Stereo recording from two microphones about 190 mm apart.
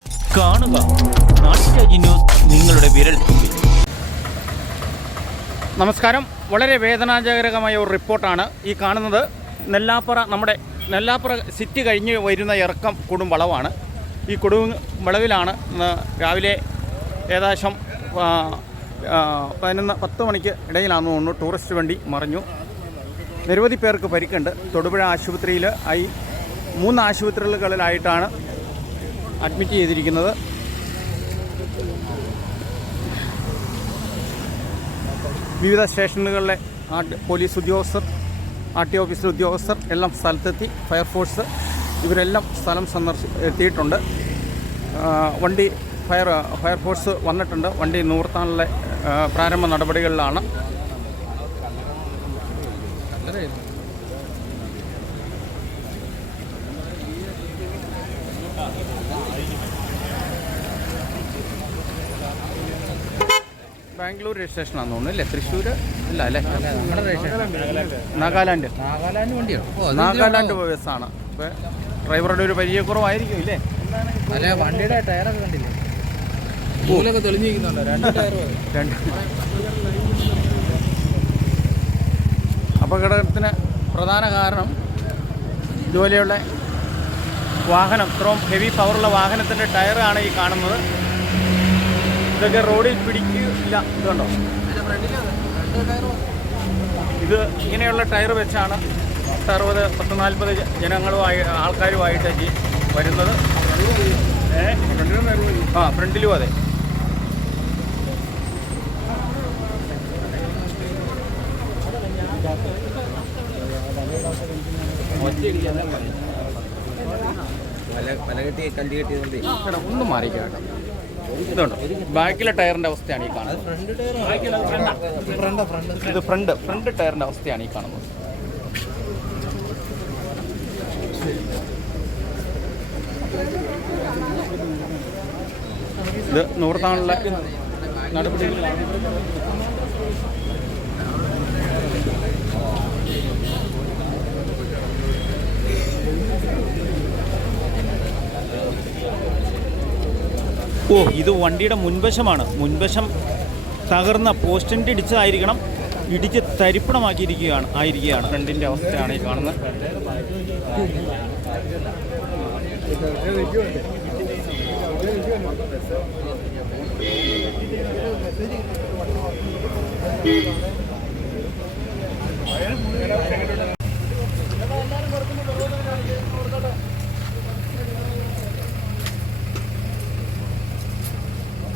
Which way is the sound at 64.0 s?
10° left (ahead or behind).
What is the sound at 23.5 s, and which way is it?
Speech, 15° left (ahead or behind).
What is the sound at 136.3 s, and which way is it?
Speech, 10° left (ahead or behind).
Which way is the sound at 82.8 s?
15° left (ahead or behind).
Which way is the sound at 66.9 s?
55° right (ahead or behind).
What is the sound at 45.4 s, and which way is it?
Speech, 15° left (ahead or behind).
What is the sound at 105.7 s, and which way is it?
Speech, 5° right (ahead or behind).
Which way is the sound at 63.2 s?
35° left (ahead or behind).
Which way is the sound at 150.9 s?
35° right (ahead or behind).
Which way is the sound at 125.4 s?
40° left (ahead or behind).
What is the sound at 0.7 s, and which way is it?
Music, centre (ahead or behind).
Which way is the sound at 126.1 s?
Centre (ahead or behind).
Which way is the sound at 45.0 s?
15° left (ahead or behind).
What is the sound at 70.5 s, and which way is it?
Speech, 15° left (ahead or behind).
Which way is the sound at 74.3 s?
55° right (ahead or behind).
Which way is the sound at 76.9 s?
50° right (ahead or behind).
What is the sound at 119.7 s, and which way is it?
Speech, 20° left (ahead or behind).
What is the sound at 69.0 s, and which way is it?
Speech, 50° right (ahead or behind).